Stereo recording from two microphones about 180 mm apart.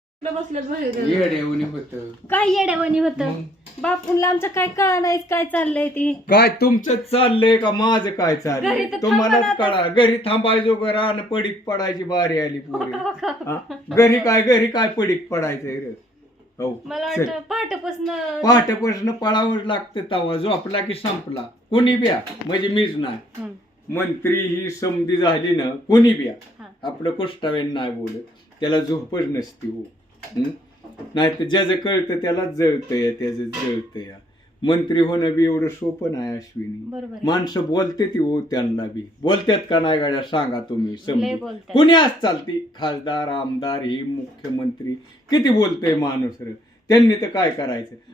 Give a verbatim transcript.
बसल्यात बाहेर येड्यावणी होत काय येड्यावणी होत बापूंला आमचं काय कळा नाही काय चाललंय ते काय तुमचं चाललंय का माझं काय चाललंय तुम्हालाच कळा घरी थांबायचो रान पडीक पडायची बारी आली पुढे घरी काय घरी काय पडीक पडायचंय हो मला वाटतं पहाटेपासून पहाटेपासून पळावंच लागतं तवा झोपला की संपला कोणी बिया म्हणजे मीच नाही मंत्री ही समधी झाली ना कोणी बिया आपलं कोष्टावेन नाही बोलत त्याला झोपच नसती हो नाही तर ज्याचं कळतं त्याला जळतंय त्याचं जळतंय मंत्री होणं बी एवढं सोपं नाही अश्विनी माणसं बोलते ती हो त्यांना बी बोलतात का नाही गाड्या सांगा तुम्ही समजी कुणी आज चालती खासदार आमदार ही मुख्यमंत्री किती बोलतोय माणूस त्यांनी तर काय करायचं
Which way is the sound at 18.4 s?
20° left (ahead or behind).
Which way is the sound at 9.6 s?
25° left (ahead or behind).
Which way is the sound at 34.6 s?
25° left (ahead or behind).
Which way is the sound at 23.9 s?
15° left (ahead or behind).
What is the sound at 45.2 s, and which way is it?
Speech, 20° left (ahead or behind).